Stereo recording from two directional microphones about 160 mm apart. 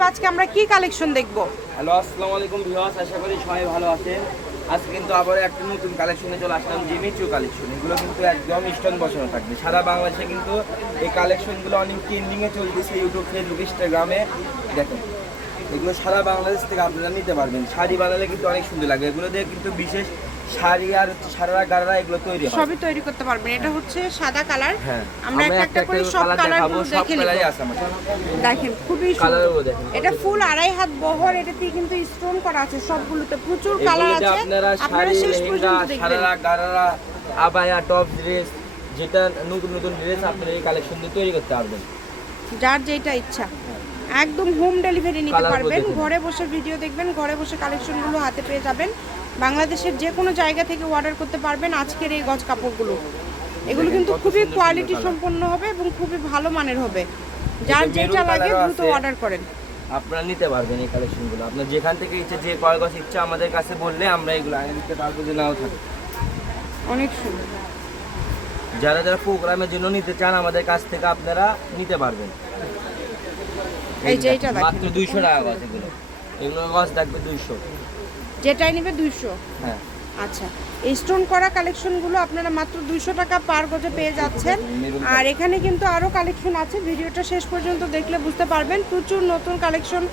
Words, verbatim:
আজকে আমরা কি কালেকশন দেখব? হ্যালো আসসালামু আলাইকুম ভিউয়ার্স, আশা করি সবাই ভালো আছেন। আজকে কিন্তু আবার একটা নতুন কালেকশনে চলে আসলাম, জিমি চু কালেকশন। এগুলো কিন্তু একদম স্টোন বসানো থাকবে সারা বাংলাদেশে। কিন্তু এই কালেকশনগুলো অনেক ট্রেন্ডিংয়ে চলতেছে ইউটিউব, ফেসবুক, ইনস্টাগ্রামে। দেখেন এগুলো সারা বাংলাদেশ থেকে আপনারা নিতে পারবেন। শাড়ি বানালে কিন্তু অনেক সুন্দর লাগে। এগুলো দিয়ে কিন্তু বিশেষ শাড়ি আর হচ্ছে সারা গাড়া এগুলো তৈরি হয়, সবই তৈরি করতে পারবেন। এটা হচ্ছে সাদা কালার। হ্যাঁ আমরা একটা একটা করে সব কালারগুলো দেখে নিব। দেখেন খুবই সুন্দর। এটা ফুল আড়াই হাত বহর, এটাতে কিন্তু স্টোন করা আছে সবগুলোতে, প্রচুর কালার আছে। আপনারা শেষ পর্যন্ত দেখবেন। সারা গাড়া আবায়া টপ ড্রেস, যেটা নতুন নতুন ড্রেস আপনারা এই কালেকশন দিয়ে তৈরি করতে পারবেন, যার যেটা ইচ্ছা। একদম হোম ডেলিভারি নিতে পারবেন। ঘরে বসে ভিডিও দেখবেন, ঘরে বসে কালেকশনগুলো হাতে পেয়ে যাবেন। বাংলাদেশের যে কোনো জায়গা থেকে অর্ডার করতে পারবেন আজকের এই গজ কাপড়গুলো। এগুলো কিন্তু খুবই কোয়ালিটি সম্পন্ন হবে এবং খুবই ভালো মানের হবে। যার যেটা লাগে দ্রুত অর্ডার করেন, আপনারা নিতে পারবেন এই কালেকশনগুলো। আপনার যেখান থেকে ইচ্ছা, যে কয় গজ ইচ্ছা আমাদের কাছে বললে আমরা এগুলো আনিয়ে দিতে পারবো, যে নাও থাকে। অনেক সুন্দর। যারা যারা প্রোগ্রামের জন্য নিতে চান আমাদের কাছ থেকে আপনারা নিতে পারবেন। এই যে এটা মাত্র দুইশো টাকা গজ। এগুলো এগুলো গজ থাকবে দুইশো, যেটাই নেবে দুইশো। হ্যাঁ আচ্ছা, এই স্টোন করা কালেকশনগুলো আপনারা মাত্র দুইশো টাকা পার গজে পেয়ে যাচ্ছেন। আর এখানে কিন্তু আরও কালেকশন আছে, ভিডিওটা শেষ পর্যন্ত দেখলে বুঝতে পারবেন। প্রচুর নতুন কালেকশন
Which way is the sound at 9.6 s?
15° left (ahead or behind).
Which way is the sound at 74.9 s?
55° left (ahead or behind).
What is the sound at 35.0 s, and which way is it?
Speech, centre (ahead or behind).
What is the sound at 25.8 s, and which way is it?
Speech, 20° left (ahead or behind).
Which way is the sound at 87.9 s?
Centre (ahead or behind).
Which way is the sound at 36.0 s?
Centre (ahead or behind).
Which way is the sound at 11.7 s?
20° left (ahead or behind).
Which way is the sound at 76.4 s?
30° left (ahead or behind).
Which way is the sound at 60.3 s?
20° left (ahead or behind).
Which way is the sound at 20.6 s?
15° left (ahead or behind).